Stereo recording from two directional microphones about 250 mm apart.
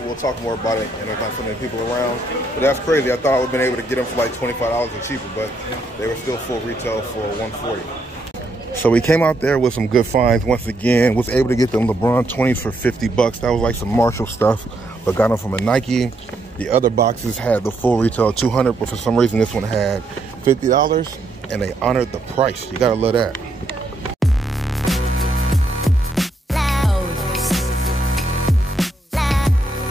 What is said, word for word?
We'll talk more about it, and there's not so many people around. But that's crazy. I thought I would have been able to get them for like twenty-five dollars or cheaper, but they were still full retail for one forty. So we came out there with some good finds once again. Was able to get them LeBron twenties for fifty bucks. That was like some Marshall stuff, but got them from a Nike. The other boxes had the full retail two hundred, but for some reason this one had fifty dollars, and they honored the price. You gotta love that.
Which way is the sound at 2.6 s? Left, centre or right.
Centre.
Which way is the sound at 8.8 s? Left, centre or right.
Centre.